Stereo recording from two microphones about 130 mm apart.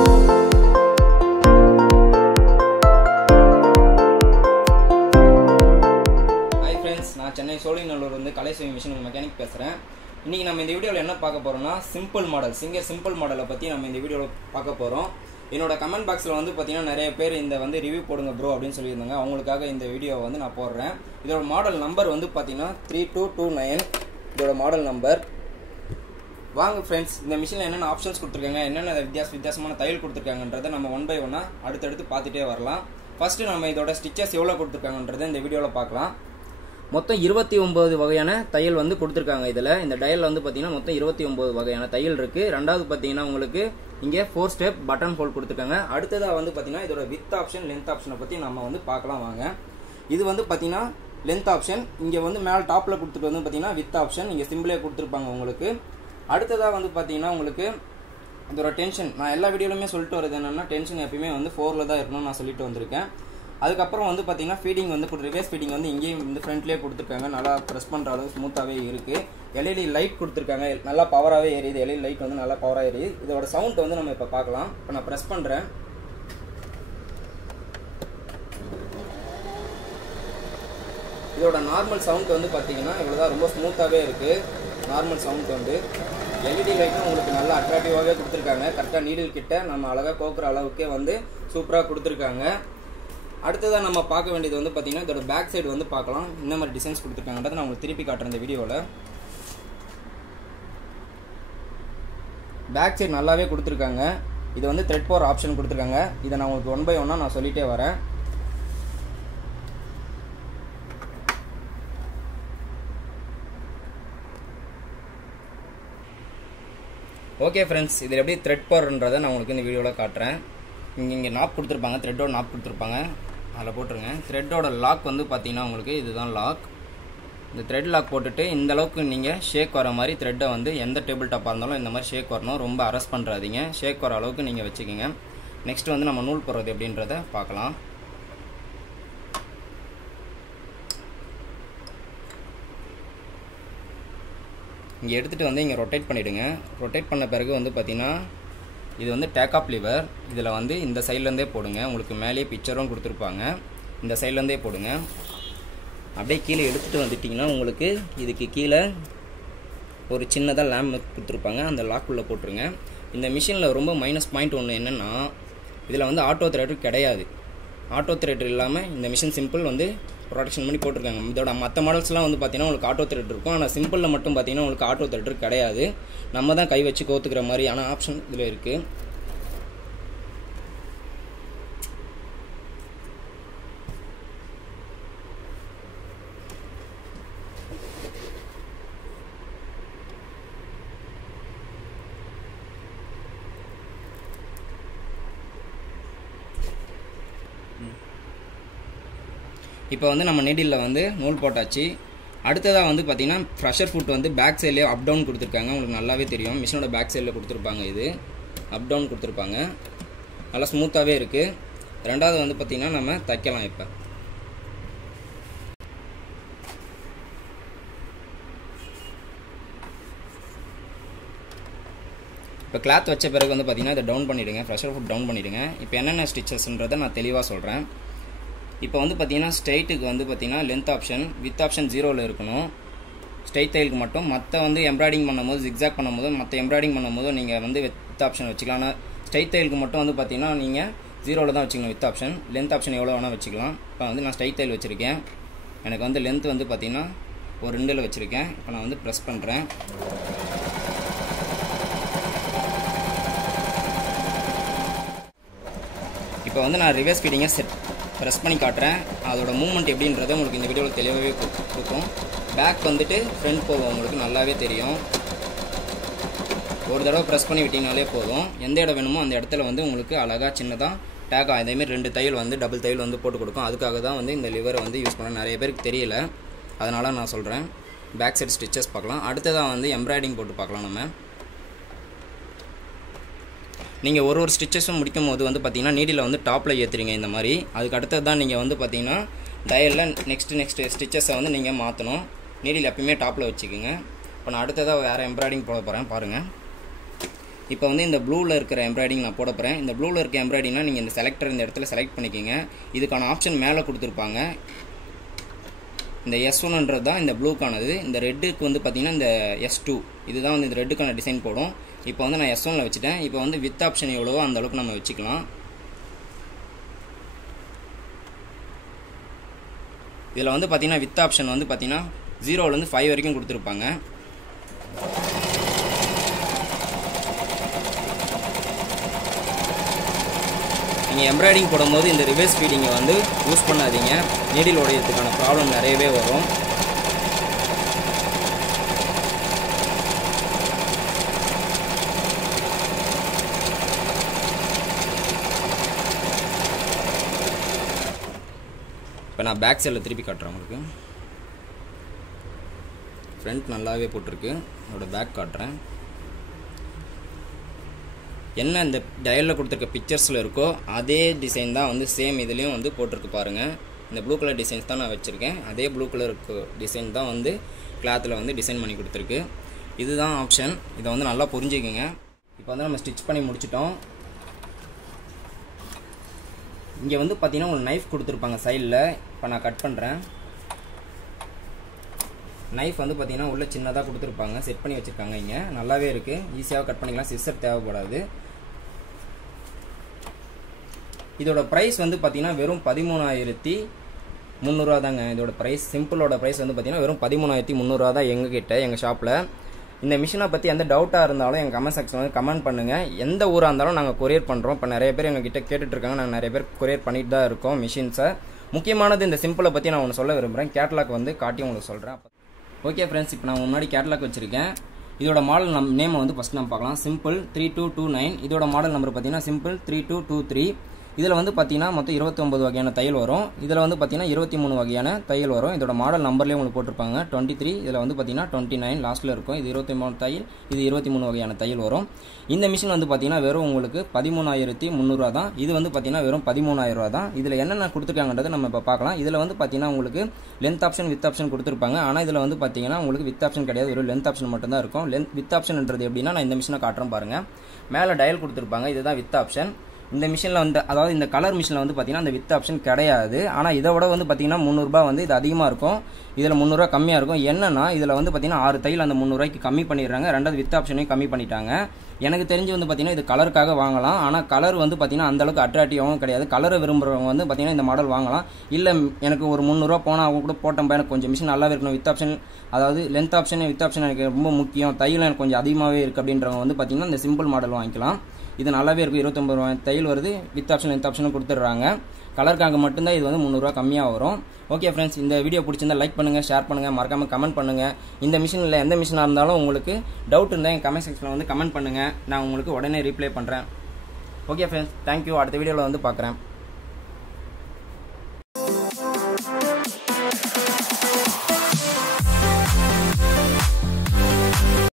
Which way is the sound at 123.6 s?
60° left (ahead or behind).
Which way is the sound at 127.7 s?
45° left (ahead or behind).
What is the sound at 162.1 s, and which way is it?
Speech, 65° left (ahead or behind).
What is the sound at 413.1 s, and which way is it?
Speech, 45° right (ahead or behind).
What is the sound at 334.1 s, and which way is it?
Speech, 40° left (ahead or behind).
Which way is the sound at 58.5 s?
55° right (ahead or behind).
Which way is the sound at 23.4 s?
25° right (ahead or behind).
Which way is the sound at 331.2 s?
45° left (ahead or behind).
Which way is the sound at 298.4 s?
90° left.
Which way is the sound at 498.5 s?
Centre (ahead or behind).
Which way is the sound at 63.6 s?
50° right (ahead or behind).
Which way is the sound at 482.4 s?
45° right (ahead or behind).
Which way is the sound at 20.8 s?
50° right (ahead or behind).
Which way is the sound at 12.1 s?
55° right (ahead or behind).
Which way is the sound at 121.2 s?
90° left.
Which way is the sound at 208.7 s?
90° left.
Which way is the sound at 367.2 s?
45° left (ahead or behind).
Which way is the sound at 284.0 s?
50° left (ahead or behind).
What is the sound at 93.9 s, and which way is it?
Speech, 40° right (ahead or behind).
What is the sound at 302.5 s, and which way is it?
Speech, 90° left.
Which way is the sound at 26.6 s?
35° right (ahead or behind).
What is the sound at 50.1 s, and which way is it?
Speech, 30° right (ahead or behind).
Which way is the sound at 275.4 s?
35° left (ahead or behind).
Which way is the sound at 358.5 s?
50° left (ahead or behind).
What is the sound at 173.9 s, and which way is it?
Speech, 90° left.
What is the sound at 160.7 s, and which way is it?
Speech, 80° left.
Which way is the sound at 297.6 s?
90° left.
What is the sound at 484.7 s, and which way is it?
Speech, 55° right (ahead or behind).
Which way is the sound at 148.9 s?
55° left (ahead or behind).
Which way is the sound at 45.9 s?
20° right (ahead or behind).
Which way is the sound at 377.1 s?
70° right (ahead or behind).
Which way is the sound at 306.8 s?
90° left.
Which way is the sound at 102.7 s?
30° right (ahead or behind).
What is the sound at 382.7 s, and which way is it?
Speech, 90° right.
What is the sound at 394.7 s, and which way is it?
Speech, 55° right (ahead or behind).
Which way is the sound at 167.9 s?
70° left (ahead or behind).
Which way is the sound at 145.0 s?
90° left.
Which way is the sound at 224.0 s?
90° left.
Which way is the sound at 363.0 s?
60° left (ahead or behind).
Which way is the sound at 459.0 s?
5° right (ahead or behind).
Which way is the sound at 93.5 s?
55° right (ahead or behind).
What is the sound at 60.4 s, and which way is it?
Speech, 35° right (ahead or behind).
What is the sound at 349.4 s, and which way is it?
Speech, 50° left (ahead or behind).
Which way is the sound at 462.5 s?
35° right (ahead or behind).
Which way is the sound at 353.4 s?
35° left (ahead or behind).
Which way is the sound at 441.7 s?
50° right (ahead or behind).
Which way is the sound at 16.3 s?
45° right (ahead or behind).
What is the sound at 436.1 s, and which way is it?
Speech, 50° right (ahead or behind).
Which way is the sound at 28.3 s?
50° right (ahead or behind).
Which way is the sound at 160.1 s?
75° left (ahead or behind).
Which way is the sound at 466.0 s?
30° right (ahead or behind).